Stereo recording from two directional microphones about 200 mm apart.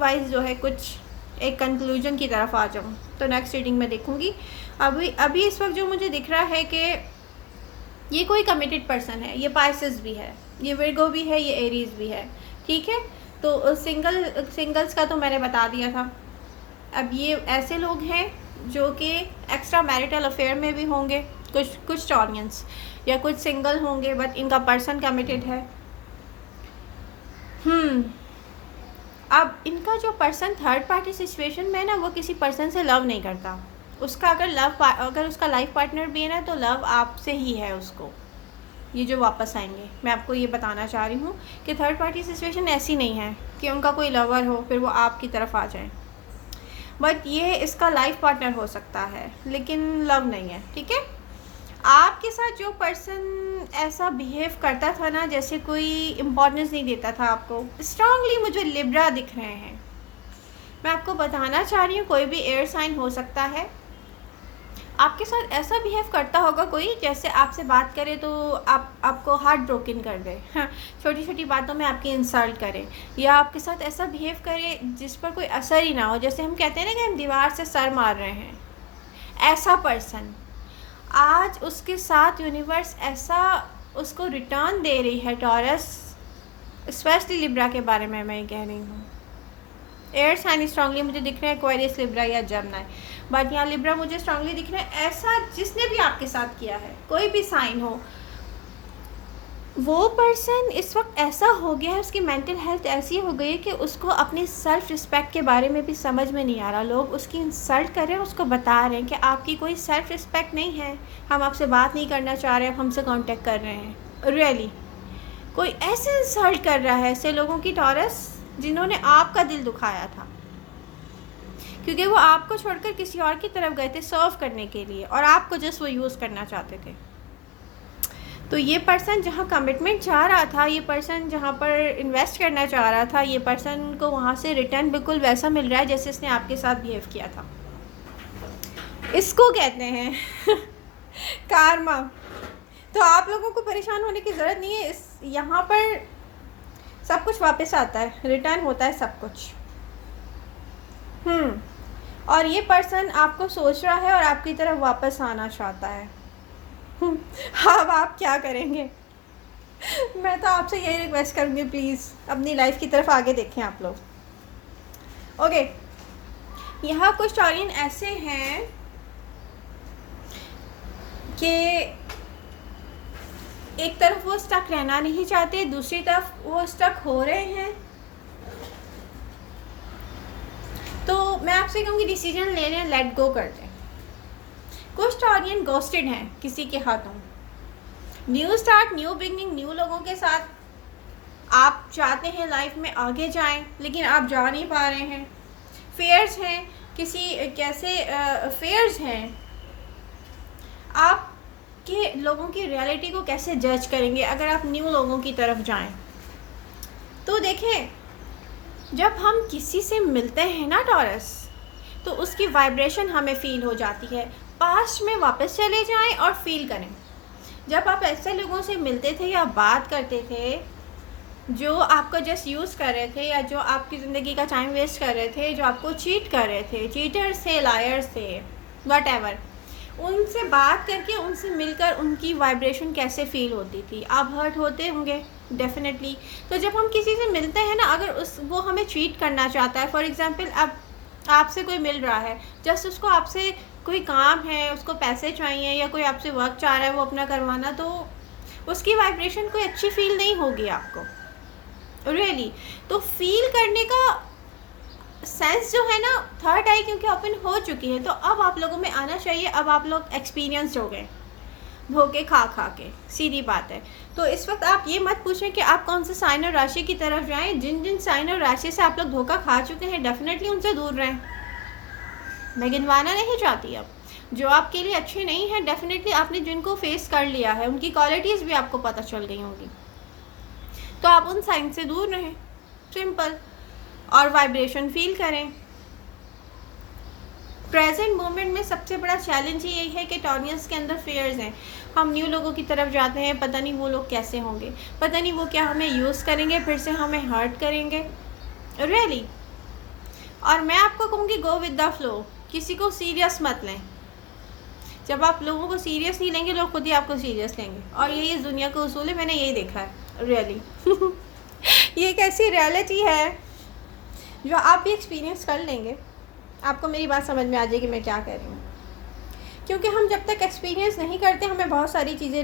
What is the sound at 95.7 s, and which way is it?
A woman's voice, 25° left (ahead or behind).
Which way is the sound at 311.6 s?
45° left (ahead or behind).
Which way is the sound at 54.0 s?
50° left (ahead or behind).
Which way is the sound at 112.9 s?
40° left (ahead or behind).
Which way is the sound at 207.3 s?
40° left (ahead or behind).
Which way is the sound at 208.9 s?
35° left (ahead or behind).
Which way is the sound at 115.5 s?
35° left (ahead or behind).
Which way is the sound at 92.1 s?
45° left (ahead or behind).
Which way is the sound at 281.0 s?
35° left (ahead or behind).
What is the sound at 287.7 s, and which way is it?
A woman's voice, 45° left (ahead or behind).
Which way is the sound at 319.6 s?
20° left (ahead or behind).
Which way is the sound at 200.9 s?
40° left (ahead or behind).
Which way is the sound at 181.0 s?
40° left (ahead or behind).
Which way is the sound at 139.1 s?
20° left (ahead or behind).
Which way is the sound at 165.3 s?
25° left (ahead or behind).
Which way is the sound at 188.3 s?
40° left (ahead or behind).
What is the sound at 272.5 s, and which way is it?
A woman's voice, 45° left (ahead or behind).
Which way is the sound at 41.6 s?
35° left (ahead or behind).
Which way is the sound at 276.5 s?
40° left (ahead or behind).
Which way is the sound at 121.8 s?
40° left (ahead or behind).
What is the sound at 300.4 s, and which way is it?
A woman's voice, 40° left (ahead or behind).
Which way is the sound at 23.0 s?
40° left (ahead or behind).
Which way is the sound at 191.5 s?
35° left (ahead or behind).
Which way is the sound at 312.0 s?
25° left (ahead or behind).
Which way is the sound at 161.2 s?
20° left (ahead or behind).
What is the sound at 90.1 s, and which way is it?
A woman's voice, 40° left (ahead or behind).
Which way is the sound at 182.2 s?
35° left (ahead or behind).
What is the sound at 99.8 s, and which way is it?
A woman's voice, 20° left (ahead or behind).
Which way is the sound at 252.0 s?
40° left (ahead or behind).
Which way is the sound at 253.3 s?
40° left (ahead or behind).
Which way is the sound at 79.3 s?
40° left (ahead or behind).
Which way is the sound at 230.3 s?
25° left (ahead or behind).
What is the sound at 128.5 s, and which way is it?
A woman's voice, 40° left (ahead or behind).